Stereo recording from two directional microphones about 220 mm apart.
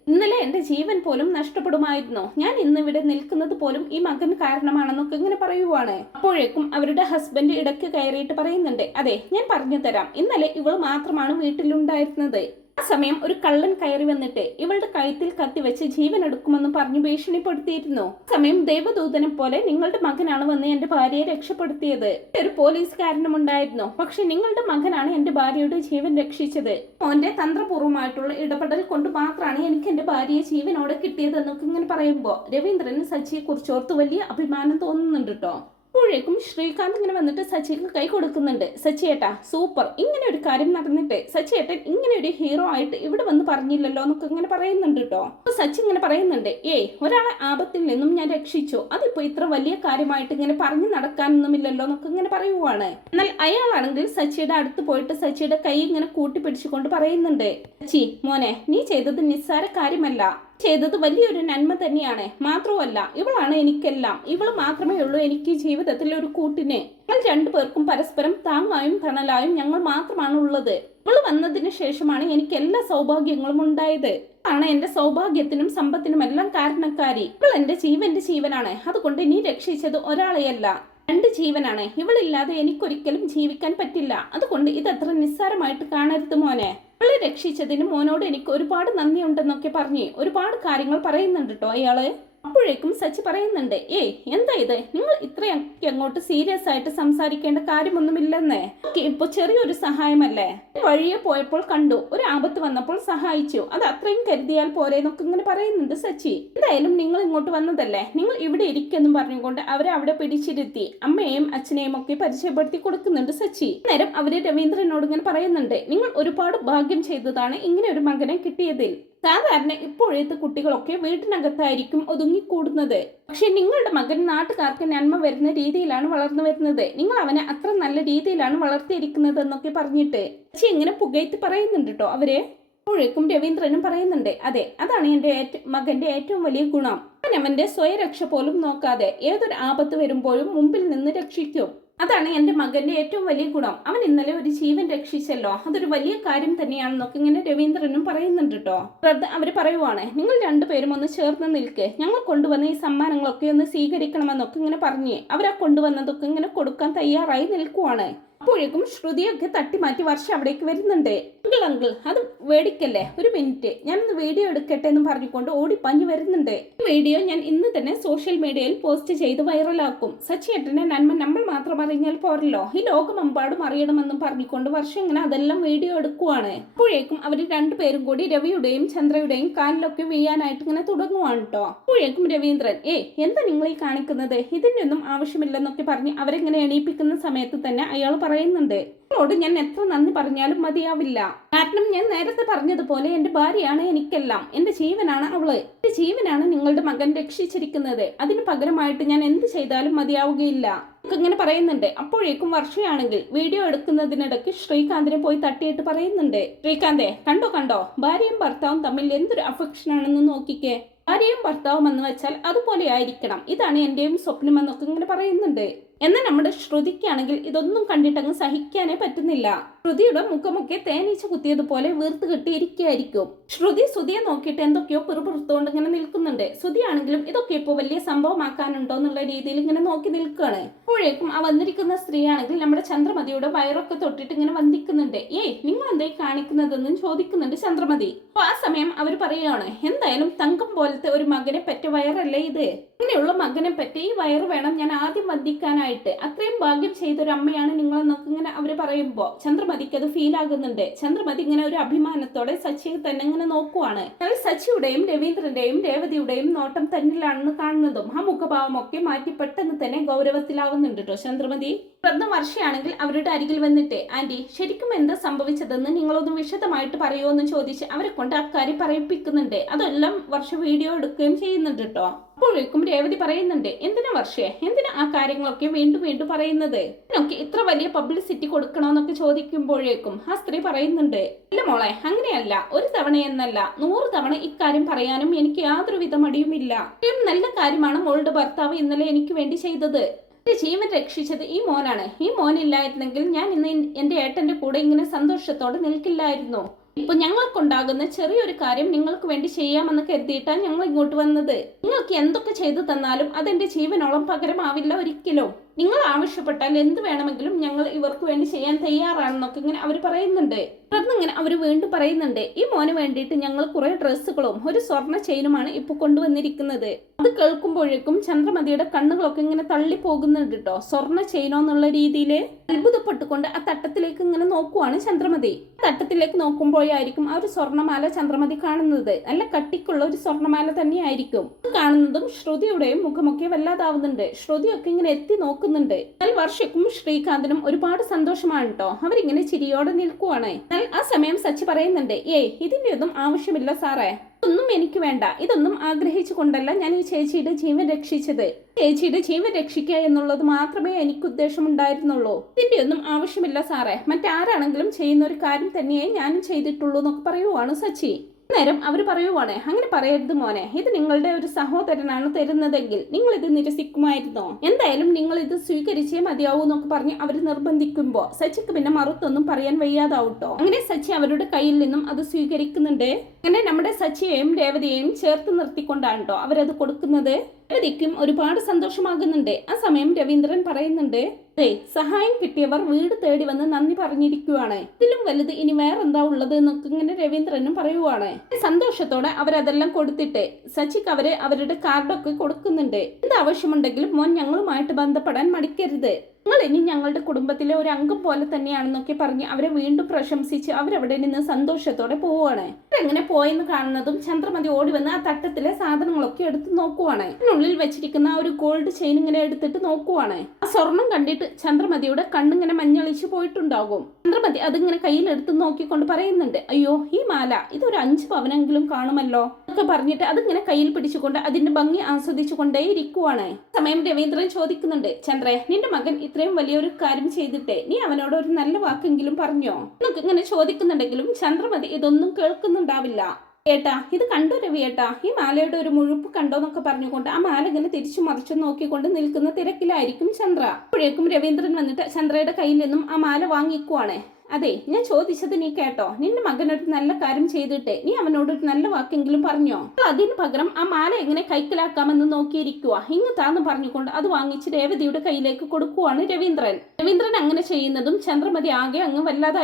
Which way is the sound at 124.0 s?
10° left (ahead or behind).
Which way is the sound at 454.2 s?
15° left (ahead or behind).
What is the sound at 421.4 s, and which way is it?
A woman's voice, 15° left (ahead or behind).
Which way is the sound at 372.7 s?
30° left (ahead or behind).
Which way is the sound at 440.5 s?
30° left (ahead or behind).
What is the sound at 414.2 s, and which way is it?
A woman's voice, 15° left (ahead or behind).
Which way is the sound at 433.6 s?
25° left (ahead or behind).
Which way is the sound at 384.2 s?
20° left (ahead or behind).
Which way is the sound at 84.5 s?
15° left (ahead or behind).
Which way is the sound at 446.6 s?
20° left (ahead or behind).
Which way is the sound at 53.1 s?
10° left (ahead or behind).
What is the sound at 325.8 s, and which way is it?
A woman's voice, 25° left (ahead or behind).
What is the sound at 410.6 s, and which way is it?
A woman's voice, 20° left (ahead or behind).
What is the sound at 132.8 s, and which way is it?
A woman's voice, 20° left (ahead or behind).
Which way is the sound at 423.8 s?
20° left (ahead or behind).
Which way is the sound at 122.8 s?
25° left (ahead or behind).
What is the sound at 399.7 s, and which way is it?
A woman's voice, 10° left (ahead or behind).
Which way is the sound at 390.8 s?
15° left (ahead or behind).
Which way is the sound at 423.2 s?
35° left (ahead or behind).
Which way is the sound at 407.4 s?
15° left (ahead or behind).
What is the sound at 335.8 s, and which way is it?
A woman's voice, 25° left (ahead or behind).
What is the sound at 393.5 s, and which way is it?
A woman's voice, 15° left (ahead or behind).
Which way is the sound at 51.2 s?
15° left (ahead or behind).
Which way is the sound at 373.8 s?
15° left (ahead or behind).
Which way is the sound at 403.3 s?
10° left (ahead or behind).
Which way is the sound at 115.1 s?
10° left (ahead or behind).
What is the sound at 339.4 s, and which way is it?
A woman's voice, 20° left (ahead or behind).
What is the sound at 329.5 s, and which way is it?
A woman's voice, 20° left (ahead or behind).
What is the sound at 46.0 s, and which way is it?
A woman's voice, 10° left (ahead or behind).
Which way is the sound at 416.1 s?
15° left (ahead or behind).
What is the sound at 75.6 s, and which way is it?
A woman's voice, 10° left (ahead or behind).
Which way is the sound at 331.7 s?
30° left (ahead or behind).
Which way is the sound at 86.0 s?
15° left (ahead or behind).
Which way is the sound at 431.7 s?
20° left (ahead or behind).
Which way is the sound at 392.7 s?
25° left (ahead or behind).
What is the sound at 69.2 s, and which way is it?
A woman's voice, 10° left (ahead or behind).